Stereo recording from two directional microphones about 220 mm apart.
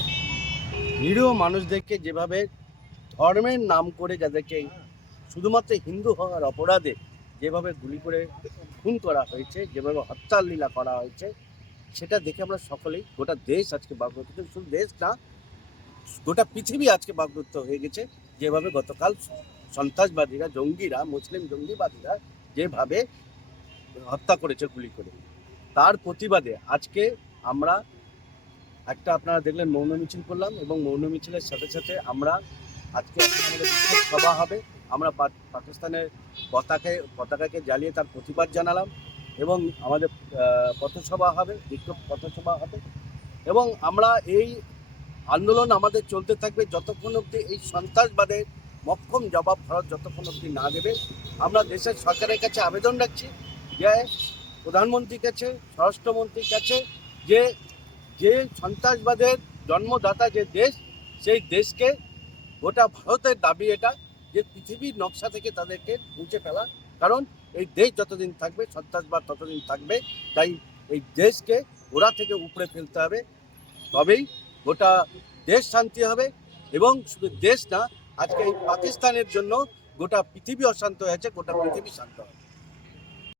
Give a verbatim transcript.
নিরীহ মানুষদেরকে যেভাবে ধর্মের নাম করে যাদেরকে শুধুমাত্র হিন্দু হওয়ার অপরাধে যেভাবে গুলি করে খুন করা হয়েছে, যেভাবে হত্যার লীলা করা হয়েছে, সেটা দেখে আমরা সকলেই, গোটা দেশ আজকে বাগদত্ত, শুধু দেশ না গোটা পৃথিবী আজকে বাগদত্ত হয়ে গেছে। যেভাবে গতকাল সন্ত্রাসবাদীরা, জঙ্গিরা, মুসলিম জঙ্গিবাদীরা যেভাবে হত্যা করেছে গুলি করে, তার প্রতিবাদে আজকে আমরা একটা, আপনারা দেখলেন, মৌন মিছিল করলাম এবং মৌন মিছিলের সাথে সাথে আমরা আজকে আমাদের সভা হবে। আমরা পাকিস্তানের পতাকায় পতাকাকে জ্বালিয়ে তার প্রতিবাদ জানালাম এবং আমাদের পথসভা হবে, বিক্ষোভ পথসভা হবে এবং আমরা এই আন্দোলন আমাদের চলতে থাকবে যতক্ষণ অবধি এই সন্ত্রাসবাদের মক্কম জবাব ভারত যতক্ষণ অবধি না দেবে। আমরা দেশের সরকারের কাছে আবেদন রাখছি যে প্রধানমন্ত্রীর কাছে, স্বরাষ্ট্রমন্ত্রীর কাছে, যে যে সন্ত্রাসবাদের জন্মদাতা যে দেশ, সেই দেশকে, গোটা ভারতের দাবি এটা যে পৃথিবীর নকশা থেকে তাদেরকে মুছে ফেলা, কারণ এই দেশ যতদিন থাকবে সন্ত্রাসবাদ ততদিন থাকবে। তাই এই দেশকে গোড়া থেকে উপরে ফেলতে হবে, তবেই গোটা দেশ শান্তি হবে। এবং শুধু দেশ না, আজকে এই পাকিস্তানের জন্য গোটা পৃথিবী অশান্ত হয়েছে, গোটা পৃথিবী শান্ত হবে।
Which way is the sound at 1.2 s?
15° left (ahead or behind).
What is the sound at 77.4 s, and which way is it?
Speech, centre (ahead or behind).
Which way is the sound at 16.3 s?
25° left (ahead or behind).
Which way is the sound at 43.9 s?
25° left (ahead or behind).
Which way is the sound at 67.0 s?
25° left (ahead or behind).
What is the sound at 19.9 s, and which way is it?
Speech, 20° left (ahead or behind).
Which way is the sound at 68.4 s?
25° left (ahead or behind).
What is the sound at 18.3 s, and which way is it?
Speech, 30° left (ahead or behind).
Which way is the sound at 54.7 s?
25° left (ahead or behind).